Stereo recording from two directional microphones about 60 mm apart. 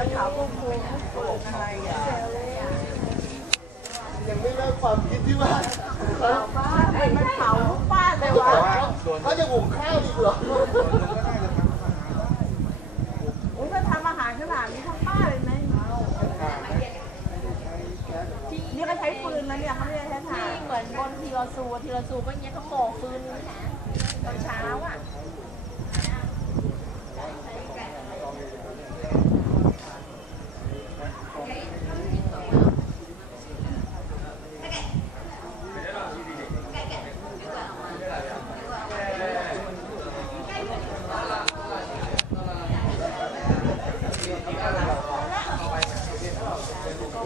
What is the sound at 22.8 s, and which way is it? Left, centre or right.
Speech, centre.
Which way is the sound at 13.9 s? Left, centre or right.
Left.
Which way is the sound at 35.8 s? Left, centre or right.
Left.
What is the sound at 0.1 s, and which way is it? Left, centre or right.
Speech, centre.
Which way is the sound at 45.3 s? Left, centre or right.
Left.